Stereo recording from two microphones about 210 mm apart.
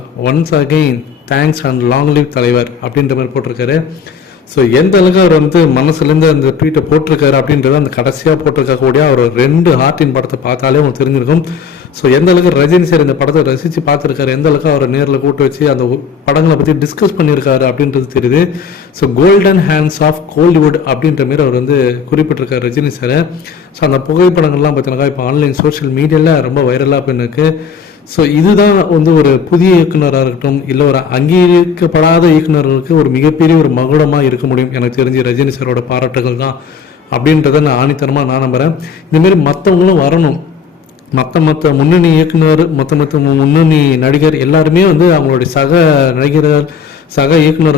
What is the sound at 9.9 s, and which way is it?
A man's voice, 50° left (ahead or behind).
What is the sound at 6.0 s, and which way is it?
A man's voice, 50° left (ahead or behind).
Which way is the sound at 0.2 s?
50° left (ahead or behind).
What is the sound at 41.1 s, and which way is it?
A man's voice, 50° left (ahead or behind).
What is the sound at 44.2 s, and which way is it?
A man's voice, 45° left (ahead or behind).